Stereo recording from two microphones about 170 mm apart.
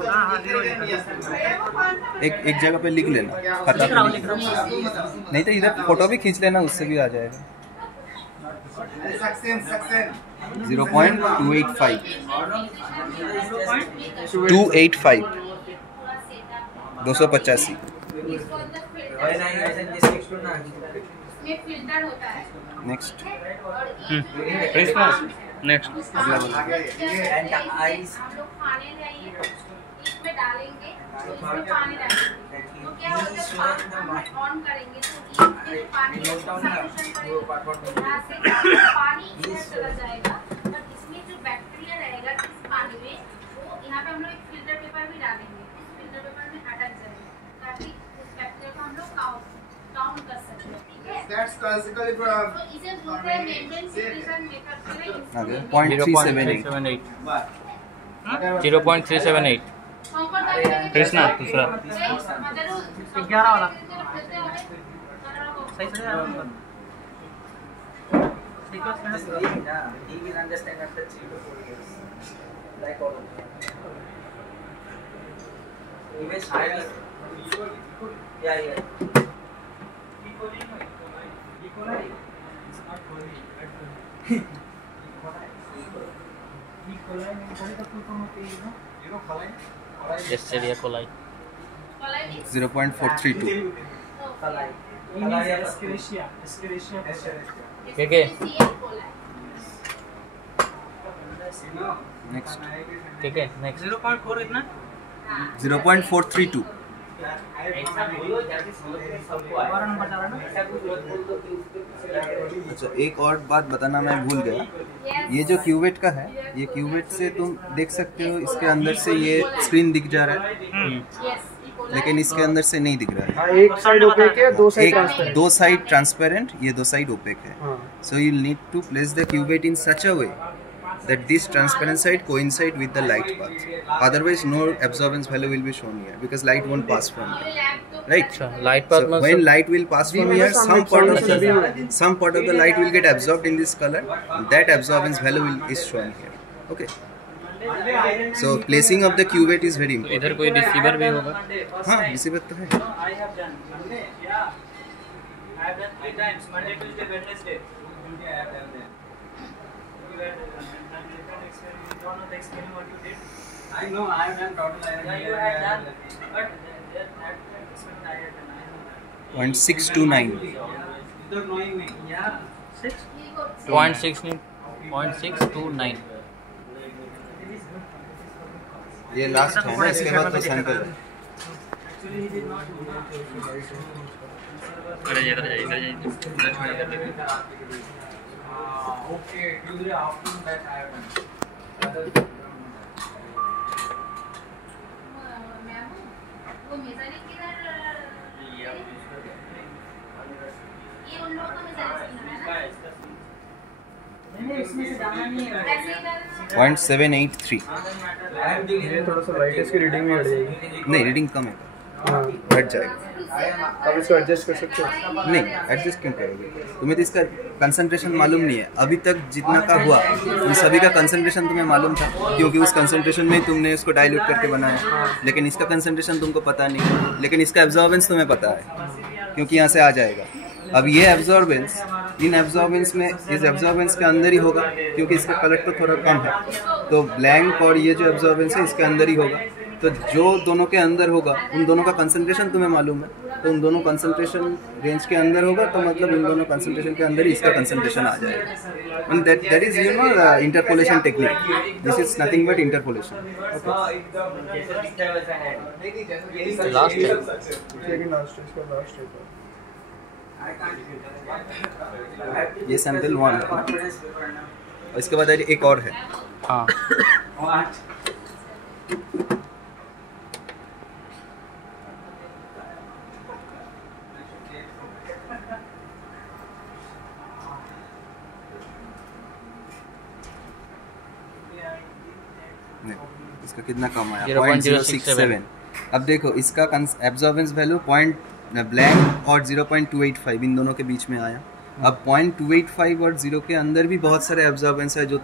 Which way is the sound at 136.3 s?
80° left.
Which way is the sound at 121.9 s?
90° left.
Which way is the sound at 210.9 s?
90° left.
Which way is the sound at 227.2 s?
90° left.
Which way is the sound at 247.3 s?
90° left.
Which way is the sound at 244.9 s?
90° left.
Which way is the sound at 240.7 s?
85° left.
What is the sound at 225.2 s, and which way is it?
A man's voice, 90° left.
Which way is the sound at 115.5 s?
70° left (ahead or behind).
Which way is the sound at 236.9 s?
85° left.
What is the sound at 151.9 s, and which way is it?
Speech, 85° left.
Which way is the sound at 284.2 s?
10° right (ahead or behind).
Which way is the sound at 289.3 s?
90° left.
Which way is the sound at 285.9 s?
90° left.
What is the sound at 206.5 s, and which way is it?
A man's voice, 90° left.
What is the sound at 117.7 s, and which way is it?
Speech, 50° left (ahead or behind).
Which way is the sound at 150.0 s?
40° left (ahead or behind).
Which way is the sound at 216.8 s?
85° left.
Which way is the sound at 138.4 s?
15° right (ahead or behind).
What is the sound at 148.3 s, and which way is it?
Speech, 80° left.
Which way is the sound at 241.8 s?
75° left (ahead or behind).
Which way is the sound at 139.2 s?
85° left.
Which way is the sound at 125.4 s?
90° left.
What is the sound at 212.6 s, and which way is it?
A man's voice, 90° left.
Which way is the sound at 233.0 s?
90° left.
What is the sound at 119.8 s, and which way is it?
Speech, 80° left.